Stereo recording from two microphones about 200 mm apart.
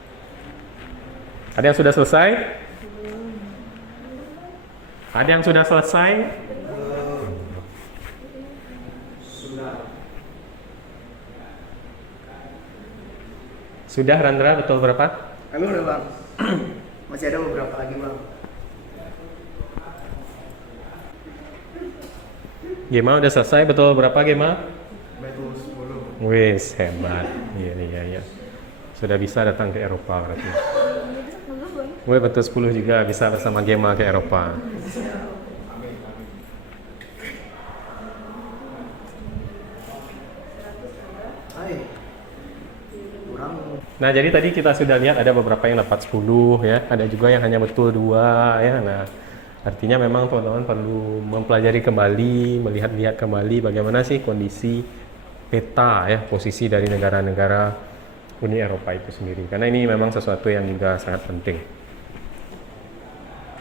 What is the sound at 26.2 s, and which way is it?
Speech, 55° right (ahead or behind).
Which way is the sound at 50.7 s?
55° right (ahead or behind).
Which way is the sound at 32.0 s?
60° right (ahead or behind).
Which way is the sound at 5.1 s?
85° right.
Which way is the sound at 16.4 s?
Centre (ahead or behind).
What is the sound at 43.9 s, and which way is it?
Speech, 60° right (ahead or behind).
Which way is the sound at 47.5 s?
80° right.